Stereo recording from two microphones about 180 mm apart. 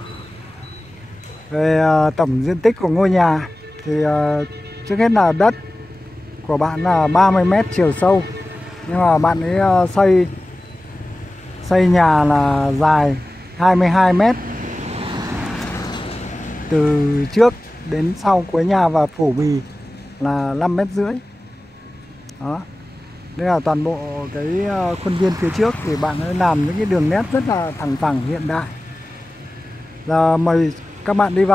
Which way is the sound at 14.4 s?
45° right (ahead or behind).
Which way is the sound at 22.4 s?
5° left (ahead or behind).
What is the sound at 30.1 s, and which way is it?
Speech, centre (ahead or behind).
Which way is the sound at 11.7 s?
Centre (ahead or behind).